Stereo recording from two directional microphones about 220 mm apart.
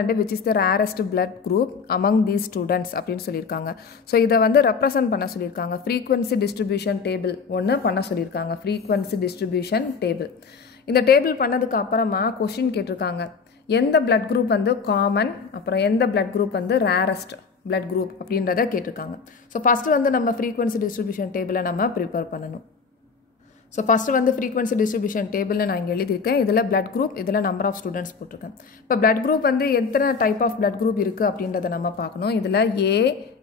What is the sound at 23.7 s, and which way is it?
A woman's voice, 35° left (ahead or behind).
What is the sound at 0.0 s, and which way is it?
A woman's voice, 45° left (ahead or behind).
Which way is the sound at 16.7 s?
50° left (ahead or behind).